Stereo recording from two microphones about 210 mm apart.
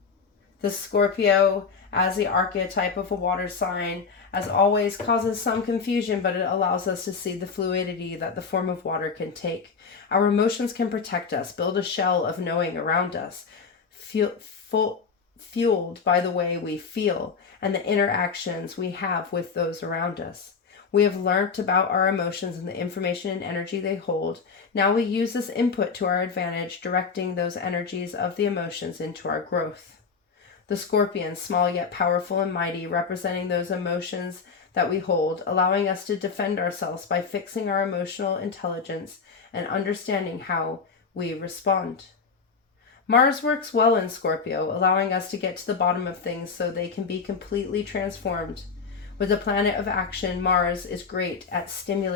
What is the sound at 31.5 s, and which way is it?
Speech, 55° left (ahead or behind).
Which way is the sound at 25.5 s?
50° left (ahead or behind).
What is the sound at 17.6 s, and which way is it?
Speech, 50° left (ahead or behind).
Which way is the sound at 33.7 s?
55° left (ahead or behind).